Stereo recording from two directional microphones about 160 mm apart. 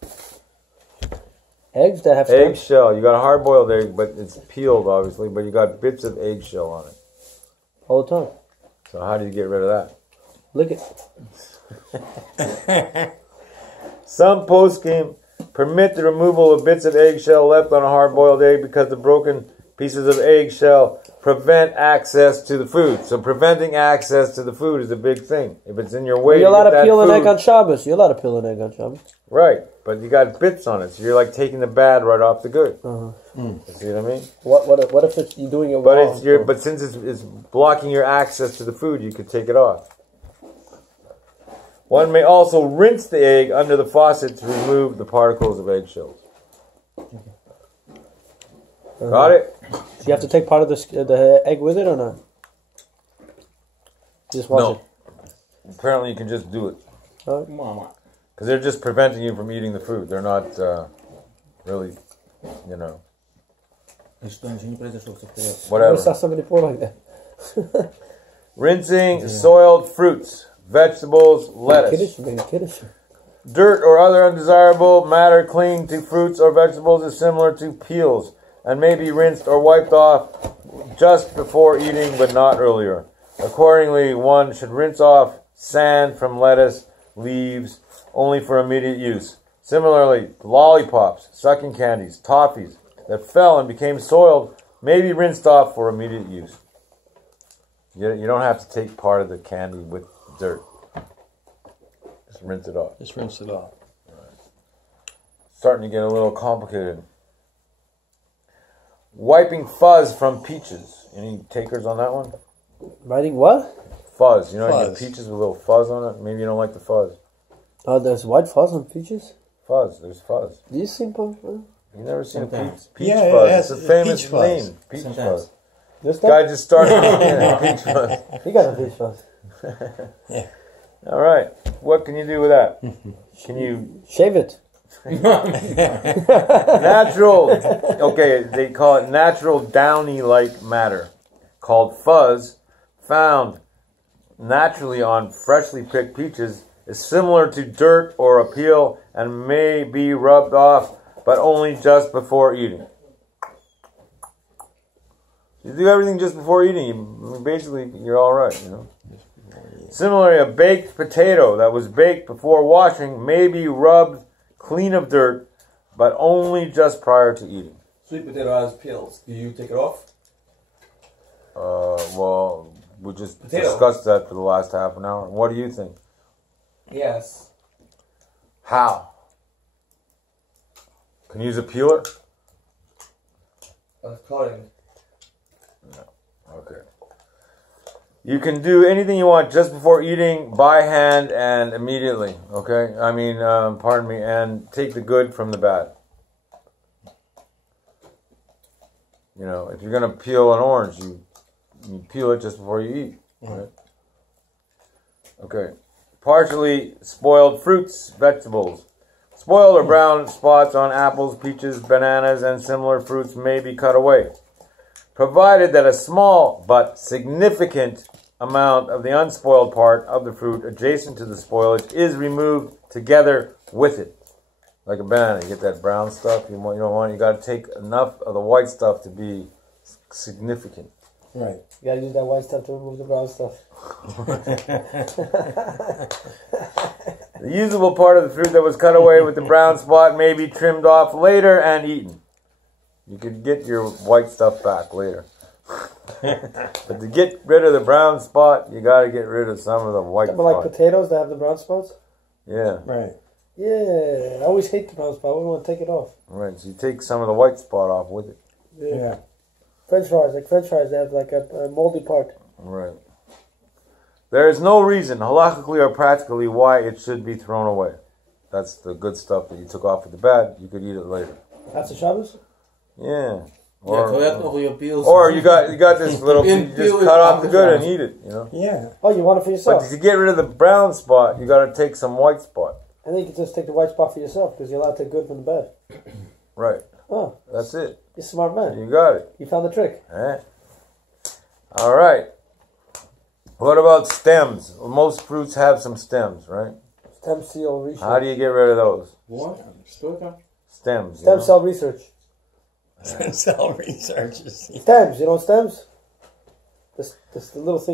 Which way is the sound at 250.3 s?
30° left (ahead or behind).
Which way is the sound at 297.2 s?
20° left (ahead or behind).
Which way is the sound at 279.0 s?
35° left (ahead or behind).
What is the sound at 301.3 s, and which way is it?
Speech, 20° left (ahead or behind).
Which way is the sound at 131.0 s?
15° right (ahead or behind).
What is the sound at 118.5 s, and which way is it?
Speech, 10° right (ahead or behind).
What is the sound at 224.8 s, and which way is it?
Speech, 10° right (ahead or behind).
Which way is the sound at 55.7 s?
15° right (ahead or behind).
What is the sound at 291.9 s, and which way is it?
Speech, 10° right (ahead or behind).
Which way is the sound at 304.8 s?
30° left (ahead or behind).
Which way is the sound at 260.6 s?
25° left (ahead or behind).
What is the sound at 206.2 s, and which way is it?
Speech, 15° right (ahead or behind).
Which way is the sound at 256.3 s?
10° right (ahead or behind).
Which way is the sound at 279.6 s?
15° right (ahead or behind).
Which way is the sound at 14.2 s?
15° right (ahead or behind).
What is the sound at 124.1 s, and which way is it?
Speech, 50° left (ahead or behind).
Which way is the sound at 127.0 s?
50° left (ahead or behind).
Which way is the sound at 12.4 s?
45° left (ahead or behind).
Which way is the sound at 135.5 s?
45° left (ahead or behind).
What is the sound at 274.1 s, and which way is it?
Speech, 85° right.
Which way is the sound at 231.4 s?
40° left (ahead or behind).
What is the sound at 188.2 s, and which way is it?
Speech, 10° right (ahead or behind).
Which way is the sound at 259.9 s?
25° left (ahead or behind).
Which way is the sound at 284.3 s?
35° left (ahead or behind).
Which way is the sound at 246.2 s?
50° left (ahead or behind).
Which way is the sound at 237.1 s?
35° left (ahead or behind).